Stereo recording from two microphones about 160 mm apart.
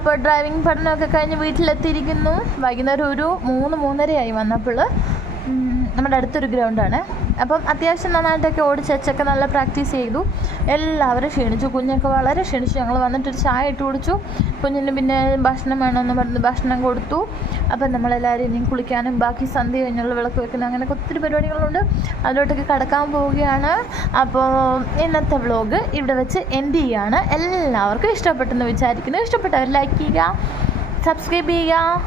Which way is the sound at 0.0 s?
20° left (ahead or behind).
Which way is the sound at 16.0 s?
20° left (ahead or behind).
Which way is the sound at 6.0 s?
20° left (ahead or behind).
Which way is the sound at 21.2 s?
20° left (ahead or behind).